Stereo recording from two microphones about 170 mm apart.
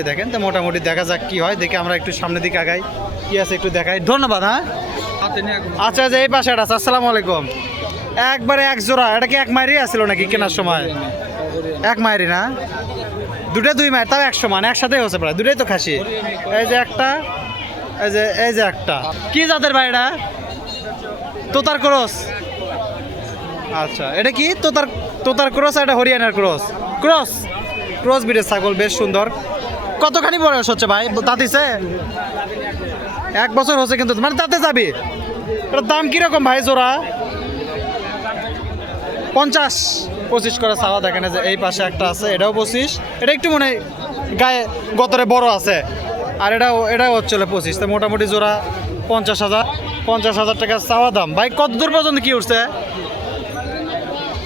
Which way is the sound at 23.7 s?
15° right (ahead or behind).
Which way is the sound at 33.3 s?
20° right (ahead or behind).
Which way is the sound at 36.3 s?
5° right (ahead or behind).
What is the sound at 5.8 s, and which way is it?
Speech, 5° right (ahead or behind).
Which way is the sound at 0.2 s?
5° right (ahead or behind).